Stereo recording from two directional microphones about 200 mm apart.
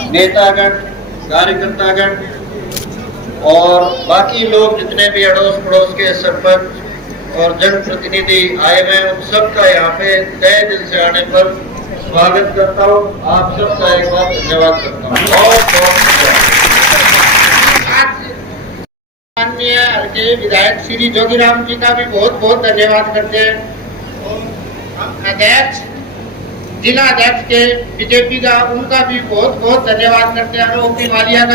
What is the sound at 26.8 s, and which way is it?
A man's voice, 45° right (ahead or behind).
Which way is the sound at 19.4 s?
30° right (ahead or behind).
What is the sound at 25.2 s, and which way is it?
A man's voice, 40° right (ahead or behind).